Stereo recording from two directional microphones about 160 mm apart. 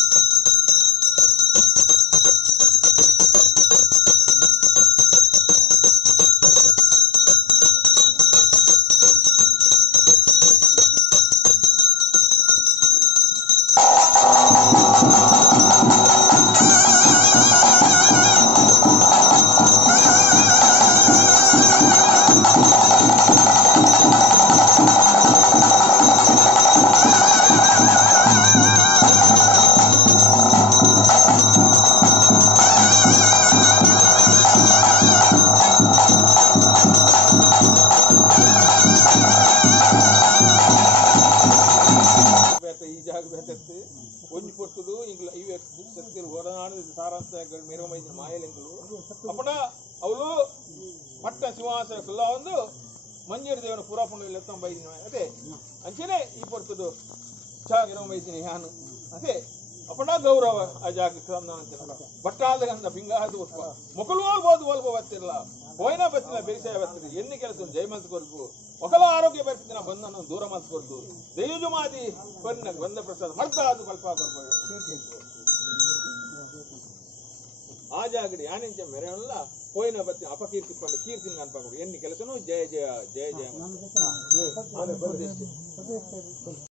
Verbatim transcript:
கொஞ்சி பொறுத்தது எங்களை ஐவேர் ಒಡನಾಡು ಸಾರಾಂಶ ಮೆರವಮೈದ ಮಾಯಲೆಂಗಳು ಅಪ್ಪಡ ಅವಳು ಮಟ್ಟ ಸಿಂಹಾಸನ ಕುಲ್ಲ ಒಂದು ಮಂಜೇರು ದೇವನ ಪುರಾಪಣ ಲೆತ್ತ ಬೈದಿನ ಅದೇ ಅಂಚನೆ ಈ ಪೊರ್ತದು ಚಾ ಮೆರವಮೈದಿನ ಯಾನು ಅದೇ ಅಪ್ಪಡ ಗೌರವ ಆ ಜಾಗಕ್ಕೆ ಅಂತಿರಲ್ಲ ಬಟ್ಟಾದ ಗಂಧ ಪಿಂಗಾದು ಮೊಕಲು ಹೋಗ್ಬೋದು ಹೋಲ್ಬೋ ಬರ್ತಿರಲ್ಲ ಹೋಯ್ನ ಬತ್ತಿನ ಬೇಸಾಯ ಬರ್ತದೆ ಎన్ని ಕೆಲಸ ಜಯಮಂತ ಕೊರಕು ఒకల ఆరోగ్య పరిస్థితిన బంధనం దూరం ಮಾಡ್ಕೊಡ್ದು ದೈವಜಮಾದಿ ಪರ್ನ ಬಂದ ಪ್ರಸಾದ ಮಾಡ್ತಾ ಅದು ಕಲ್ಪ ಕೊಡ್ಬೋದು ಆ ಜಾಗಡಿ ಯಾನಿಂಚ ಮೆರೆಯಲ್ಲ ಹೋಯ್ನ ಬತ್ತಿ ಅಪಕೀರ್ತಿ ಪಂಡ ಕೀರ್ತಿನ ಅನ್ಪಕೊಂಡು ಎన్ని ಕೆಲಸನೂ ಜಯ ಜಯ ಜಯ ಜಯ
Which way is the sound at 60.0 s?
20° right (ahead or behind).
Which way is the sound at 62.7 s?
30° right (ahead or behind).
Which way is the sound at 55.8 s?
20° right (ahead or behind).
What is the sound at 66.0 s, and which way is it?
Speech, 20° right (ahead or behind).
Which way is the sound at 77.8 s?
20° right (ahead or behind).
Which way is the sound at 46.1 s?
20° right (ahead or behind).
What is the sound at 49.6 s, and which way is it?
Speech, 20° right (ahead or behind).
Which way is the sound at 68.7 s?
25° right (ahead or behind).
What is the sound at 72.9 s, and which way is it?
Speech, 25° right (ahead or behind).